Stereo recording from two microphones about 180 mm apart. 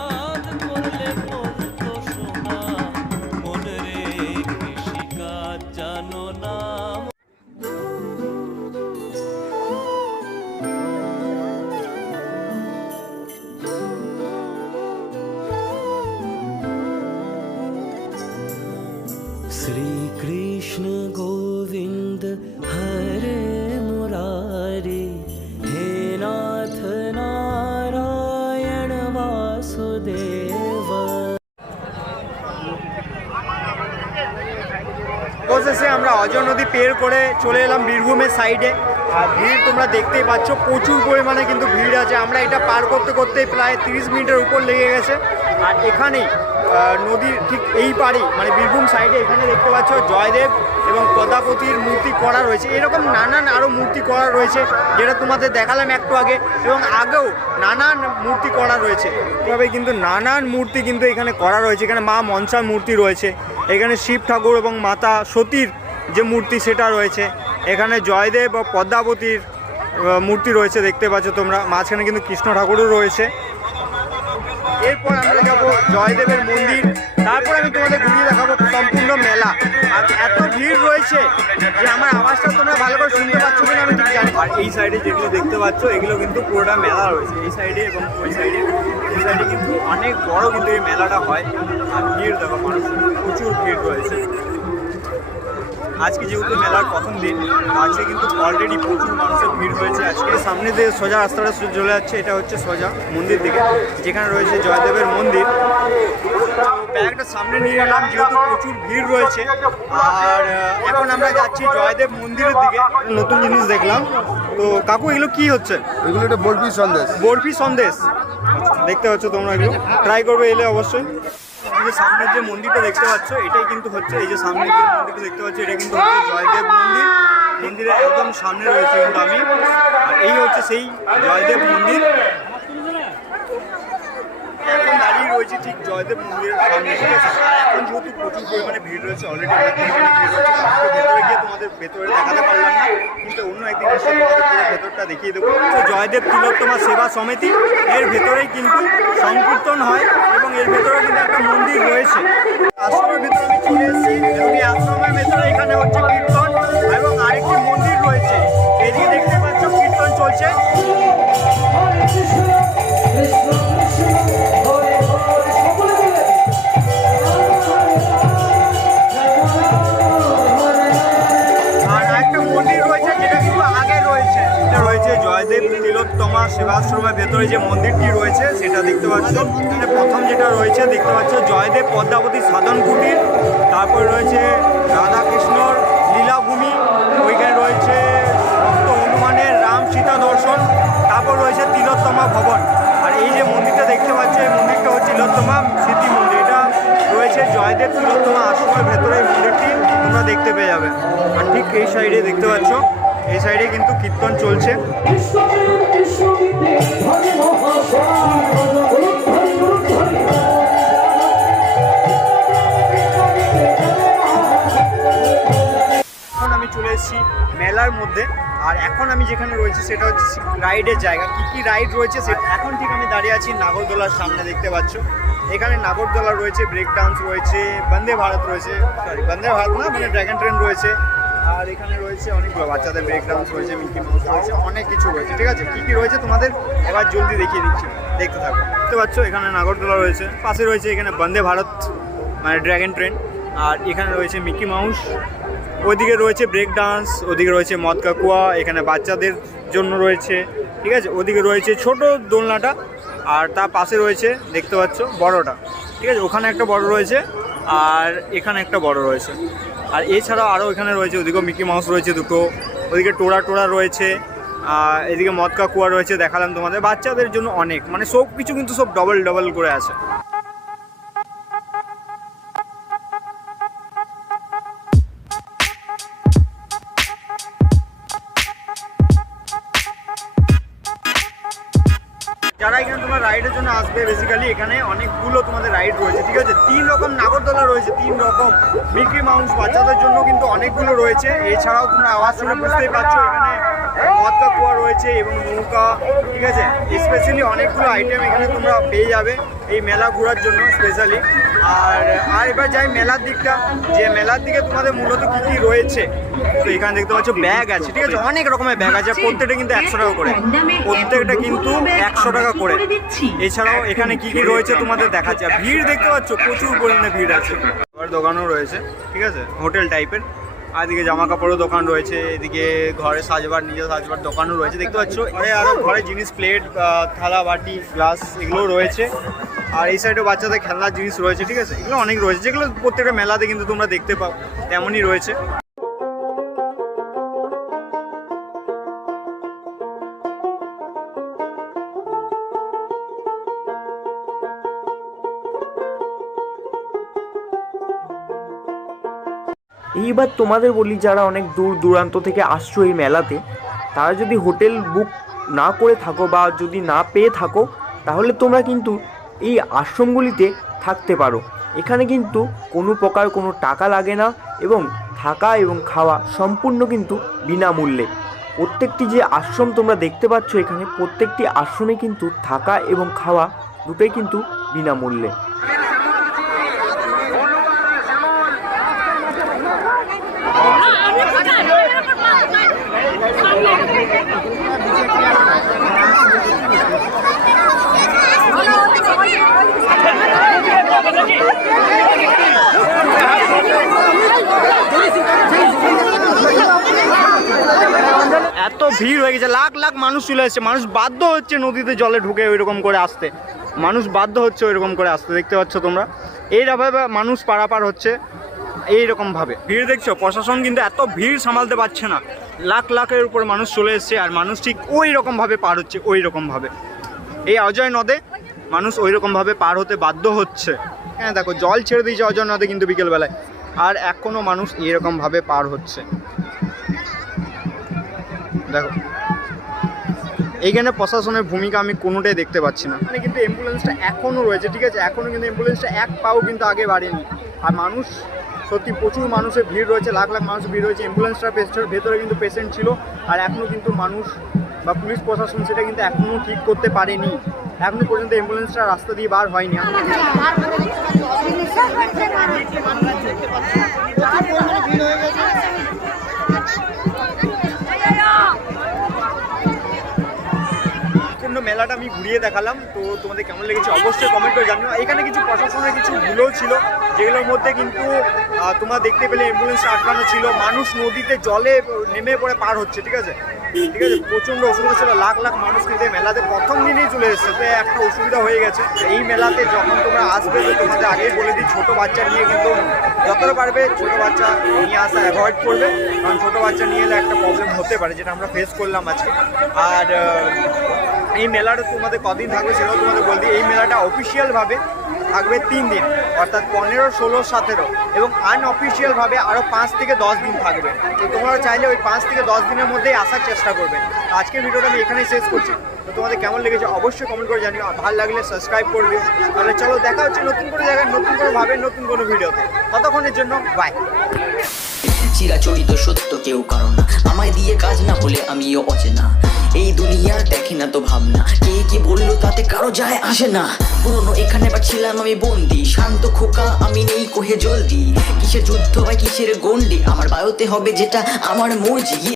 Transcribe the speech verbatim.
করলে বলতো সোনা মনে রে কৃষি কাজ জানো না। श्री कृष्ण गोविंद हरे मुरारी हे नाथ नारायण वासुदेव। অবশেষে আমরা অজয় নদী পের করে চলে এলাম বীরভূমের সাইডে। আর ভিড় তোমরা দেখতেই পাচ্ছ, প্রচুর পরিমাণে কিন্তু ভিড় আছে। আমরা এটা পার করতে করতে প্রায় তিরিশ মিনিটের উপর লেগে গেছে। আর এখানেই নদীর ঠিক এই পাড়েই মানে বীরভূম সাইডে এখানে দেখতে পাচ্ছ জয়দেব এবং প্রজাপতির মূর্তি করা রয়েছে। এরকম নানান আরও মূর্তি করা রয়েছে যেটা তোমাদের দেখালাম একটু আগে, এবং আগেও নানান মূর্তি করা রয়েছে। এভাবে কিন্তু নানান মূর্তি কিন্তু এখানে করা রয়েছে। এখানে মা মনসার মূর্তি রয়েছে, এখানে শিব ঠাকুর এবং মাতা সতীর যে মূর্তি সেটা রয়েছে, এখানে জয়দেব ও পদ্মাবতীর মূর্তি রয়েছে দেখতে পাচ্ছ তোমরা। মাঝখানে কিন্তু কৃষ্ণ ঠাকুরও রয়েছে। এরপর আমরা যাবো জয়দেবের মন্দির, তারপর আমি তোমাদের ঘুরিয়ে দেখাবো সম্পূর্ণ মেলা। আর এত ভিড় রয়েছে যে আমার আওয়াজটা তোমরা ভালো করে শুনতে পাচ্ছ কিনা আমি ঠিক জানি। আর এই সাইডে যেগুলো দেখতে পাচ্ছ এগুলো কিন্তু পুরোটা মেলা রয়েছে, এই সাইডে এবং ওই সাইডে। এই সাইডে কিন্তু অনেক বড় কিন্তু এই মেলাটা হয়। আর ভিড় দেখো, মানুষ প্রচুর ভিড় রয়েছে। আজকে যেহেতু মেলার প্রথম দিন, আজকে কিন্তু অলরেডি প্রচুর মানুষের ভিড় হয়েছে। আজকে সামনে দিয়ে সোজা রাস্তাটা চলে যাচ্ছে, এটা হচ্ছে সোজা মন্দির দিকে যেখানে রয়েছে জয়দেবের মন্দির। ব্যাগটা সামনে নিয়ে এলাম যেহেতু প্রচুর ভিড় রয়েছে। আর এখন আমরা যাচ্ছি জয়দেব মন্দিরের দিকে। নতুন জিনিস দেখলাম তো কাকু, এগুলো কি হচ্ছে? এগুলো একটা বরফি সন্দেশ। বরফি সন্দেশ দেখতে পাচ্ছ তোমরা, এগুলো ট্রাই করবে এলে অবশ্যই। যে সামনের যে মন্দিরটা দেখতে পাচ্ছ এটাই কিন্তু হচ্ছে, এই যে সামনের যে মন্দিরটা দেখতে পাচ্ছ এটা কিন্তু হচ্ছে জয়দেব মন্দির। মন্দিরের একদম সামনে রয়েছে কিন্তু আমি, আর এই হচ্ছে সেই জয়দেব মন্দির। এখন দাঁড়িয়ে রয়েছে ঠিক জয়দেব মন্দিরের সামনে, ঠিক আছে। আর এখন যেহেতু প্রচুর পরিমাণে ভিড় রয়েছে, অলরেডি অনেক পরিমাণে ভিড় রয়েছে, ভেতরে গিয়ে তোমাদের ভেতরে দেখাতে পারলাম না, কিন্তু অন্য একদিন এসে তোমাদের পুরো ভেতরটা দেখিয়ে দেবো। জয়দেব তিলোত্তমা সেবা সমিতি এর ভেতরেই কিন্তু সংকীর্তন হয় এবং এর ভেতরে কিন্তু একটা মন্দির রয়েছে। আশ্রমের ভেতরে আমি চলে এসেছি এবং এই আশ্রমের ভেতরে এখানে হচ্ছে কীর্তন এবং আরেকটি মন্দির রয়েছে। এদিকে দেখতে পাচ্ছ কীর্তন চলছে। জয়দেব তিলোত্তমা সেবাশ্রমের ভেতরে যে মন্দিরটি রয়েছে সেটা দেখতে পাচ্ছ। এখানে প্রথম যেটা রয়েছে দেখতে পাচ্ছ জয়দেব পদ্মাবতী সাধন কুটির, তারপর রয়েছে রাধাকৃষ্ণর লীলাভূমি, ওইখানে রয়েছে ভক্ত হনুমানের রাম সীতা দর্শন, তারপর রয়েছে তিলোত্তমা ভবন। আর এই যে মন্দিরটা দেখতে পাচ্ছ এই মন্দিরটা হচ্ছে তিলোত্তমা স্মৃতি মন্দির। এটা রয়েছে জয়দেব তিলোত্তমা আশ্রমের ভেতরে এই মন্দিরটি তোমরা দেখতে পেয়ে যাবে। আর ঠিক এই সাইডে দেখতে পাচ্ছ, এই সাইডে কিন্তু কীর্তন চলছে। এখন আমি চলে এসেছি মেলার মধ্যে। আর এখন আমি যেখানে রয়েছি সেটা হচ্ছে রাইডের জায়গা। কি কি রাইড রয়েছে সেটা এখন ঠিক আমি দাঁড়িয়ে আছি নাগরদোলার সামনে দেখতে পাচ্ছ। এখানে নাগরদোলা রয়েছে, ব্রেক ডান্স রয়েছে, বন্দে ভারত রয়েছে, সরি বন্দে ভারত না মানে ড্রাগন ট্রেন রয়েছে। আর এখানে রয়েছে অনেকগুলো বাচ্চাদের ব্রেক ডান্স রয়েছে, মিকি মাউস রয়েছে, অনেক কিছু রয়েছে, ঠিক আছে। কী কী রয়েছে তোমাদের এবার জলদি দেখিয়ে দিচ্ছি, দেখতে থাকো। দেখতে পাচ্ছ এখানে নাগরদোলা রয়েছে, পাশে রয়েছে এখানে বন্দে ভারত মানে ড্রাগন ট্রেন, আর এখানে রয়েছে মিকি মাউস, ওইদিকে রয়েছে ব্রেক ডান্স, ওদিকে রয়েছে মদ কাকুয়া, এখানে বাচ্চাদের জন্য রয়েছে, ঠিক আছে। ওদিকে রয়েছে ছোট দোলনাটা, আর তার পাশে রয়েছে দেখতে পাচ্ছ বড়টা, ঠিক আছে। ওখানে একটা বড় রয়েছে আর এখানে একটা বড় রয়েছে। আর এছাড়াও আরও এখানে রয়েছে, ওদিকেও মিকি মাউস রয়েছে দুটো, ওদিকে টোরা টোরা রয়েছে, আর এদিকে মদ কাকুয়া রয়েছে, দেখালাম তোমাদের। বাচ্চাদের জন্য অনেক মানে সব কিছু কিন্তু সব ডবল ডবল করে আছে। যারা এখানে তোমার রাইডের জন্য আসবে বেসিক্যালি এখানে অনেকগুলো তোমাদের রাইড রয়েছে, ঠিক আছে। তিন রকম নাগরদোলা রয়েছে, তিন রকম। মিকি মাউস বাচ্চাদের জন্য কিন্তু অনেকগুলো রয়েছে। এছাড়াও তোমরা আওয়াজ শুনে বুঝতেই পারছো এখানে মদকা কুয়া রয়েছে এবং নৌকা, ঠিক আছে। স্পেশালি অনেকগুলো আইটেম এখানে তোমরা পেয়ে যাবে এই মেলা ঘোরার জন্য স্পেশালি। আর আর এবার যাই মেলার দিকটা, যে মেলার দিকে তোমাদের মূলত কী কী রয়েছে। তো এখানে দেখতে পাচ্ছ ব্যাগ আছে, ঠিক আছে। অনেক রকমের ব্যাগ আছে, প্রত্যেকটা কিন্তু একশো টাকা করে, প্রত্যেকটা কিন্তু একশো টাকা করে। এছাড়াও এখানে কি কি রয়েছে তোমাদের দেখাচ্ছে। ভিড় দেখতে পাচ্ছ, প্রচুর পরিমাণে ভিড় আছে। আবার দোকানও রয়েছে, ঠিক আছে, হোটেল টাইপের। আর এদিকে জামা কাপড়ের দোকান রয়েছে, এদিকে ঘরে সাজবার, নিজের সাজবার দোকানও রয়েছে দেখতে পাচ্ছ। আরে আরও ঘরের জিনিস, প্লেট, থালা, বাটি, গ্লাস এগুলোও রয়েছে। আর এই সাইডে বাচ্চাদের খেলনার জিনিস রয়েছে, ঠিক আছে। এগুলো অনেক রয়েছে, যেগুলো প্রত্যেকটা মেলাতে কিন্তু তোমরা দেখতে পাও, তেমনই রয়েছে। এইবার তোমাদের বলি, যারা অনেক দূর দূরান্ত থেকে আসছো এই মেলাতে, তারা যদি হোটেল বুক না করে থাকো বা যদি না পেয়ে থাকো, তাহলে তোমরা কিন্তু এই আশ্রমগুলিতে থাকতে পারো। এখানে কিন্তু কোনো প্রকার কোনো টাকা লাগে না এবং থাকা এবং খাওয়া সম্পূর্ণ কিন্তু বিনামূল্যে। প্রত্যেকটি যে আশ্রম তোমরা দেখতে পাচ্ছ এখানে, প্রত্যেকটি আশ্রমে কিন্তু থাকা এবং খাওয়া দুটোই কিন্তু বিনামূল্যে। এত ভিড় হয়ে গেছে, লাখ লাখ মানুষ চলে এসছে। মানুষ বাধ্য হচ্ছে নদীতে জলে ঢুকে ওইরকম করে আসতে, মানুষ বাধ্য হচ্ছে ওইরকম করে আসতে। দেখতে পাচ্ছ তোমরা এইভাবে মানুষ পারাপার হচ্ছে এইরকমভাবে। ভিড় দেখছো, প্রশাসন কিন্তু এত ভিড় সামালতে পারছে না। লাখ লাখের উপরে মানুষ চলে এসছে আর মানুষ ঠিক ওই রকমভাবে পার হচ্ছে, ওই রকমভাবে। এই অজয় নদে মানুষ ওই রকমভাবে পার হতে বাধ্য হচ্ছে। হ্যাঁ দেখো, জল ছেড়ে দিয়েছে অজয় নদে কিন্তু বিকেলবেলায়, আর এখনও মানুষ এইরকমভাবে পার হচ্ছে। দেখো এইখানে প্রশাসনের ভূমিকা আমি কোনোটাই দেখতে পাচ্ছি না। মানে কিন্তু অ্যাম্বুলেন্সটা এখনও রয়েছে, ঠিক আছে। এখনও কিন্তু অ্যাম্বুলেন্সটা এক পাও কিন্তু আগে বাড়েনি। আর মানুষ সত্যি প্রচুর মানুষের ভিড় রয়েছে, লাখ লাখ মানুষ ভিড় রয়েছে। অ্যাম্বুলেন্সটার পেছনের ভেতরে কিন্তু পেশেন্ট ছিল, আর এখনও কিন্তু মানুষ বা পুলিশ প্রশাসন সেটা কিন্তু এখনও ঠিক করতে পারেনি। এখনও পর্যন্ত অ্যাম্বুলেন্সটা রাস্তা দিয়ে বার হয়নি। মেলাটা আমি ঘুরিয়ে দেখালাম, তো তোমাদের কেমন লেগেছে অবশ্যই কমেন্ট করে জানিও। এখানে কিছু প্রশাসনের কিছু ভুলও ছিল, যেগুলোর মধ্যে কিন্তু তোমরা দেখতে পেলে অ্যাম্বুলেন্স আটকানো ছিল, মানুষ নদীতে জলে নেমে পড়ে পার হচ্ছে, ঠিক আছে। ঠিক আছে, প্রচণ্ড অসুবিধা ছিল। লাখ লাখ মানুষ কিন্তু মেলাতে প্রথম দিনেই চলে এসেছে, তো একটা অসুবিধা হয়ে গেছে। এই মেলাতে যখন তোমরা আসবে, তো তোমাদের আগেই বলে দিই, ছোটো বাচ্চা নিয়ে কিন্তু যতটা পারবে ছোটো বাচ্চা নিয়ে আসা অ্যাভয়েড করবে, কারণ ছোটো বাচ্চা নিয়ে এলে একটা প্রবলেম হতে পারে, যেটা আমরা ফেস করলাম আজকে। আর এই মেলাটা তোমাদের কদিন থাকবে সেটাও তোমাদের বল দিই। এই মেলাটা অফিসিয়ালভাবে থাকবে তিন দিন, অর্থাৎ পনেরো, ষোলো, সতেরো, এবং আনঅফিসিয়ালভাবে আরও পাঁচ থেকে দশ দিন থাকবে। তো তোমরা চাইলে ওই পাঁচ থেকে দশ দিনের মধ্যেই আসার চেষ্টা করবে। আজকের ভিডিওটা আমি এখানেই শেষ করছি। তো তোমাদের কেমন লেগেছে অবশ্যই কমেন্ট করে জানিও, আর ভালো লাগলে সাবস্ক্রাইব করে দিও। তাহলে চলো দেখা হচ্ছে নতুন কোনো জায়গায়, নতুন কোনোভাবে, নতুন কোনো ভিডিওতে। ততক্ষণের জন্য বাই। চিরাচরিত সত্য কেউ কারণ না, আমায় দিয়ে কাজ না হলে আমিও অচেনা। এই দুনিয়ার দেখি না তো ভাবনা, কে কি বললো তাতে কারো যায় আসে না। পুরনো এখানে বা ছিলাম আমি বন্দি, শান্ত খোকা আমি নেই কোহে জলদি। কিসের যুদ্ধ বা কিসের গন্ডি, আমার বায়ুতে হবে যেটা আমার মর্জি।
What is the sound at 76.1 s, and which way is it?
Music, 70° left (ahead or behind).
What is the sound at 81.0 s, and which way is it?
Speech, 70° left (ahead or behind).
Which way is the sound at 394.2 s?
20° right (ahead or behind).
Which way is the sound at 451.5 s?
20° left (ahead or behind).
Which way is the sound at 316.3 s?
70° left (ahead or behind).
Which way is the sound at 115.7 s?
5° left (ahead or behind).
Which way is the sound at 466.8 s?
70° left (ahead or behind).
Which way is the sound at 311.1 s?
5° left (ahead or behind).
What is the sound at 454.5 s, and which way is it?
Speech, 35° right (ahead or behind).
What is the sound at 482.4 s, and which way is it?
Speech, 65° left (ahead or behind).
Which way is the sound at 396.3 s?
50° left (ahead or behind).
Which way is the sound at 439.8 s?
20° left (ahead or behind).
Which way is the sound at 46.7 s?
Centre (ahead or behind).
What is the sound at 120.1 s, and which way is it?
Speech, 5° left (ahead or behind).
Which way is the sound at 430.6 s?
5° left (ahead or behind).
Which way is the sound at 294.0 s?
20° left (ahead or behind).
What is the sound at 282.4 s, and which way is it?
Speech, 5° left (ahead or behind).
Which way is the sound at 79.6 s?
90° left.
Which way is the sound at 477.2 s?
5° left (ahead or behind).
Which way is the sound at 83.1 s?
70° left (ahead or behind).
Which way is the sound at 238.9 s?
Centre (ahead or behind).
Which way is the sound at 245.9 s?
Centre (ahead or behind).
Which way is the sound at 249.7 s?
10° left (ahead or behind).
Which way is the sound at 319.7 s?
Centre (ahead or behind).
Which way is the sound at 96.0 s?
5° left (ahead or behind).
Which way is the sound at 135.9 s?
Centre (ahead or behind).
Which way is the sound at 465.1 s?
75° left (ahead or behind).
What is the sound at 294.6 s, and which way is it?
Speech, 10° left (ahead or behind).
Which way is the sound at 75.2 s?
70° left (ahead or behind).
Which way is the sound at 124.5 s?
15° right (ahead or behind).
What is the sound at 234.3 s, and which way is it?
Speech, 50° left (ahead or behind).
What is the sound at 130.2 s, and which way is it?
Speech, centre (ahead or behind).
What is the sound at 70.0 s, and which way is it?
Speech, 10° left (ahead or behind).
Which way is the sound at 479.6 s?
75° left (ahead or behind).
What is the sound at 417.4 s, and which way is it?
A man's voice, 5° right (ahead or behind).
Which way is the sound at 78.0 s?
70° left (ahead or behind).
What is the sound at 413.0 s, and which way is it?
Speech, 15° right (ahead or behind).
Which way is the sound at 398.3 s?
5° right (ahead or behind).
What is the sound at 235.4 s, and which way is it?
Speech, 5° left (ahead or behind).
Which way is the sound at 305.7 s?
Centre (ahead or behind).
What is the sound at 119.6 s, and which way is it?
Speech, 60° left (ahead or behind).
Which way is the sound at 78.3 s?
70° left (ahead or behind).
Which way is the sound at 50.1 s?
Centre (ahead or behind).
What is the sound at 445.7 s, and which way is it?
A man's voice, 15° left (ahead or behind).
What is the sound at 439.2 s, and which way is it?
Speech, 20° left (ahead or behind).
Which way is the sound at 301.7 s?
10° left (ahead or behind).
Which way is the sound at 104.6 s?
Centre (ahead or behind).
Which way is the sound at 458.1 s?
15° right (ahead or behind).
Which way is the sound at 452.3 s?
25° right (ahead or behind).